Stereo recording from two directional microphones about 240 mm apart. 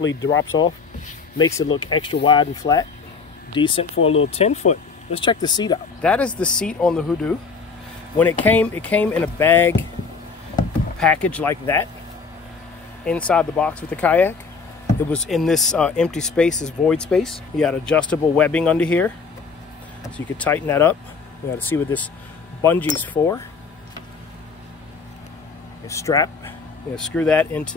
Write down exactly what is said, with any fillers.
drops off, makes it look extra wide and flat. Decent for a little ten foot. Let's check the seat out. That is the seat on the Hoodoo. When it came, it came in a bag package like that inside the box with the kayak. It was in this uh, empty space, this void space. You got adjustable webbing under here, so you could tighten that up. You got to see what this bungee's for. You strap, you know, screw that into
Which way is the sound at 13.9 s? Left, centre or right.
Centre.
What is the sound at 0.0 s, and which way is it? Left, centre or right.
Speech, left.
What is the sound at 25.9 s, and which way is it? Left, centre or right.
Speech, centre.